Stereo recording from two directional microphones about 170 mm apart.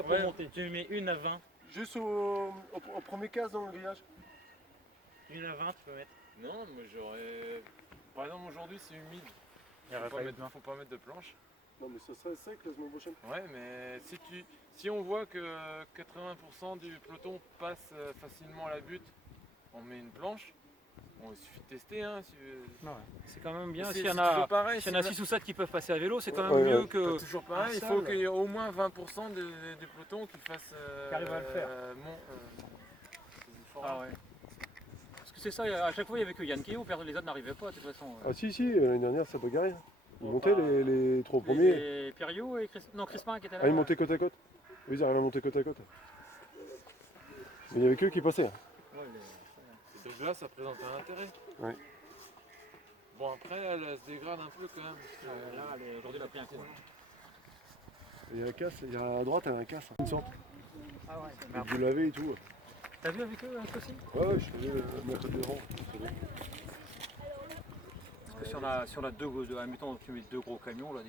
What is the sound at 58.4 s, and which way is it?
Speech, 55° right (ahead or behind).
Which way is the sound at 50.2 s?
40° right (ahead or behind).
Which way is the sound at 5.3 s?
55° right (ahead or behind).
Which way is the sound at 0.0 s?
70° right (ahead or behind).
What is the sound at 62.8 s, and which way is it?
Run, 5° right (ahead or behind).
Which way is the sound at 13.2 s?
10° right (ahead or behind).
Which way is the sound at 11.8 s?
45° left (ahead or behind).